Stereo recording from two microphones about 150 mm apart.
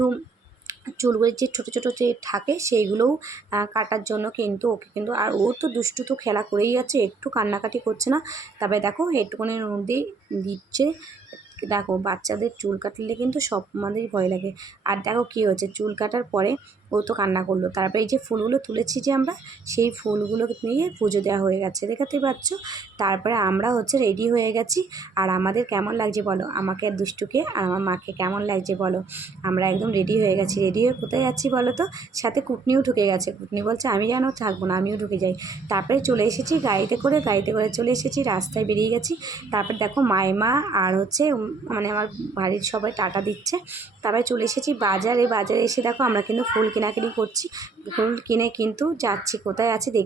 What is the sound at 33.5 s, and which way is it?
Speech, 25° right (ahead or behind).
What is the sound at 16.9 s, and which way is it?
Speech, 25° right (ahead or behind).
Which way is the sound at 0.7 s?
20° right (ahead or behind).